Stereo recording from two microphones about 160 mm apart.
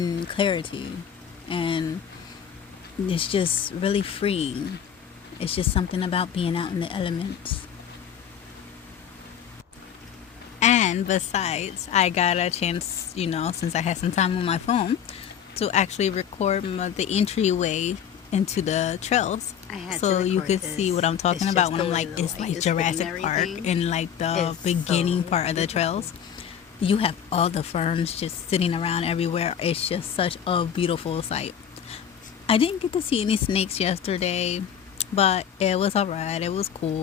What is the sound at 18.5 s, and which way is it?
Speech, 45° left (ahead or behind).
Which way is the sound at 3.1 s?
35° left (ahead or behind).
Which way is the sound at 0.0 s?
30° left (ahead or behind).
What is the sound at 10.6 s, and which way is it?
A woman's voice, 50° left (ahead or behind).